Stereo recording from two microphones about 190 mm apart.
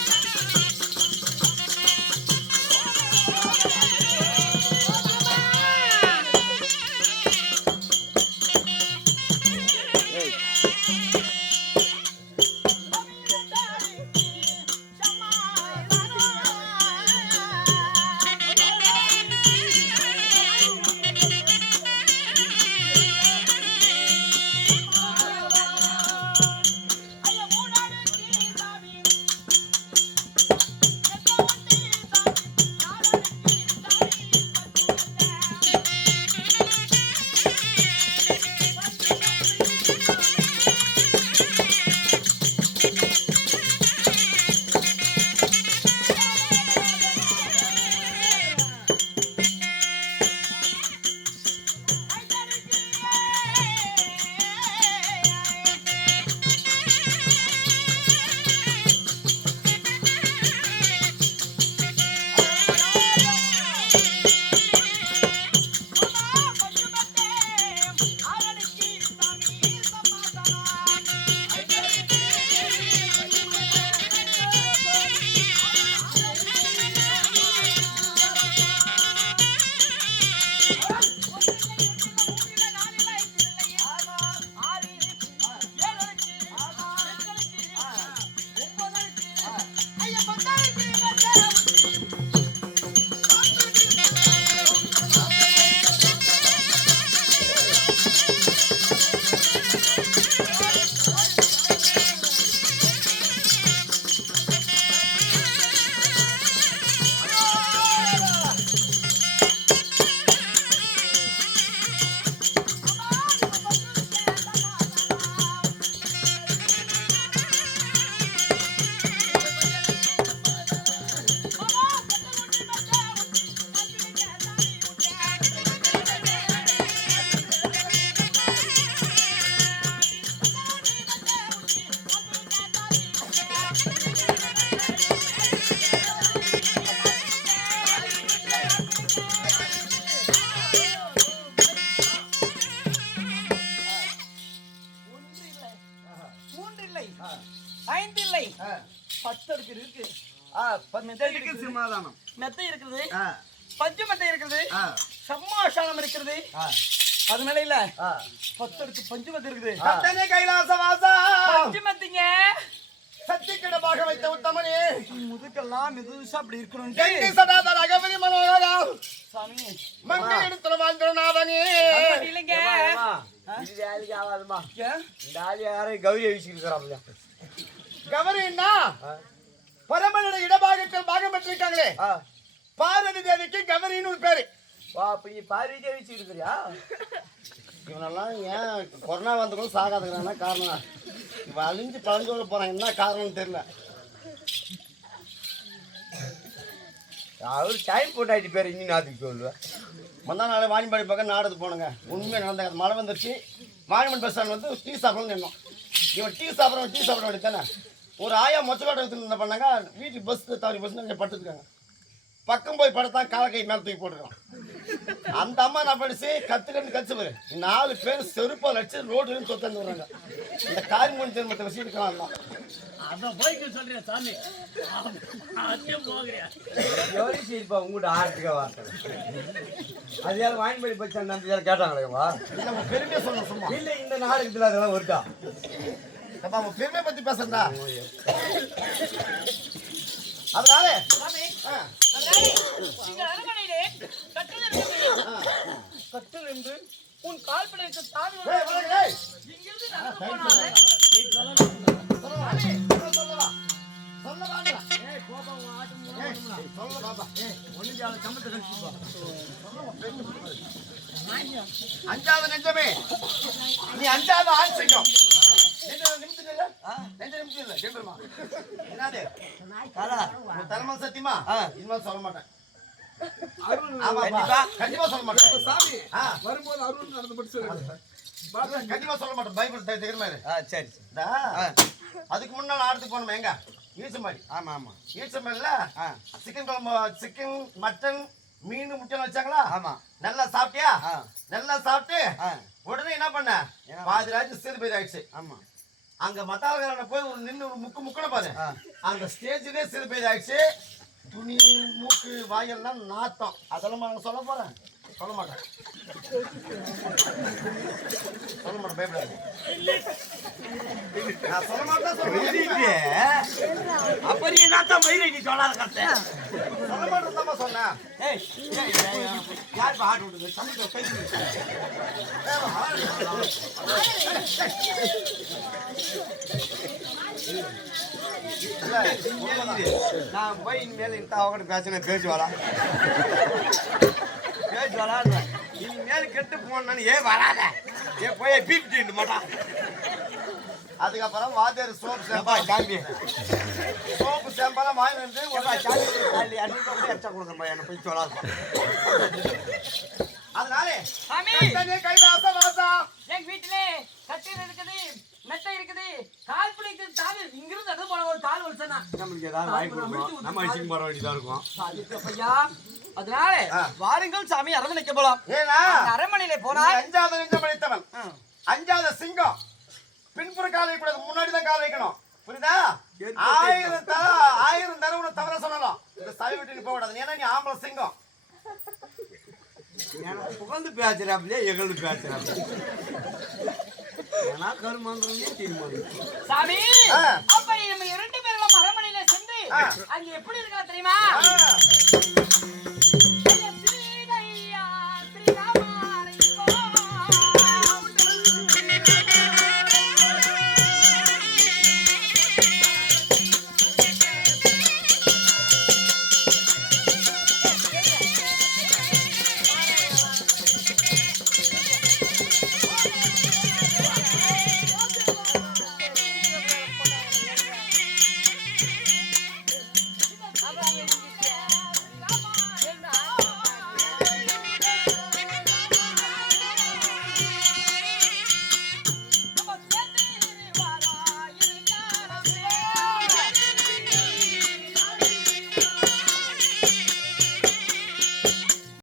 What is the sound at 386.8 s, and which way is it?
Speech, 5° left (ahead or behind).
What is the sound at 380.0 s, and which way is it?
A man's voice, 10° right (ahead or behind).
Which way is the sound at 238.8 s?
60° right (ahead or behind).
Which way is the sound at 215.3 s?
Centre (ahead or behind).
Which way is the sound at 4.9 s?
20° right (ahead or behind).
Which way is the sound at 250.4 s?
25° left (ahead or behind).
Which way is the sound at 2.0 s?
10° left (ahead or behind).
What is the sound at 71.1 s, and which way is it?
Music, 10° left (ahead or behind).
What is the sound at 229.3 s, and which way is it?
Speech, 55° right (ahead or behind).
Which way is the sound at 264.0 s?
5° left (ahead or behind).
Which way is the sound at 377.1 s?
5° left (ahead or behind).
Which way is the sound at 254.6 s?
10° left (ahead or behind).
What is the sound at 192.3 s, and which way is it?
A man's voice, 5° right (ahead or behind).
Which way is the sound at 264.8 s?
30° left (ahead or behind).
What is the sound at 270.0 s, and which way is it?
Speech, 5° right (ahead or behind).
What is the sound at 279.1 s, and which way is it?
A man's voice, 5° right (ahead or behind).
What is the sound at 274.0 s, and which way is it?
Speech, 5° right (ahead or behind).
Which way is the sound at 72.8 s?
5° left (ahead or behind).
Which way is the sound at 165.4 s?
Centre (ahead or behind).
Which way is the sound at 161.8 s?
5° right (ahead or behind).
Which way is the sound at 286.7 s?
5° right (ahead or behind).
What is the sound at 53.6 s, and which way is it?
Music, 5° left (ahead or behind).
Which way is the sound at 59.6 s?
10° left (ahead or behind).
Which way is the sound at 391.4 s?
10° left (ahead or behind).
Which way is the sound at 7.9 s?
20° left (ahead or behind).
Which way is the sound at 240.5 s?
5° right (ahead or behind).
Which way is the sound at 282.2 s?
Centre (ahead or behind).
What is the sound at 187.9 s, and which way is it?
A man's voice, 5° right (ahead or behind).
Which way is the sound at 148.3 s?
10° right (ahead or behind).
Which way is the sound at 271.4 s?
5° right (ahead or behind).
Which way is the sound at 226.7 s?
65° left (ahead or behind).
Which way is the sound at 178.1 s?
Centre (ahead or behind).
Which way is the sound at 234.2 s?
Centre (ahead or behind).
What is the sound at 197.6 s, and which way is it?
A man's voice, centre (ahead or behind).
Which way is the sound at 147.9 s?
10° right (ahead or behind).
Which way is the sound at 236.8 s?
5° left (ahead or behind).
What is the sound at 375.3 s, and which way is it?
A man's voice, 15° right (ahead or behind).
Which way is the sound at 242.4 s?
30° left (ahead or behind).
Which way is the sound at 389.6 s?
Centre (ahead or behind).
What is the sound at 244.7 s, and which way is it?
Cough, 30° left (ahead or behind).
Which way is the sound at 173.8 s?
10° right (ahead or behind).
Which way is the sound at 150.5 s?
Centre (ahead or behind).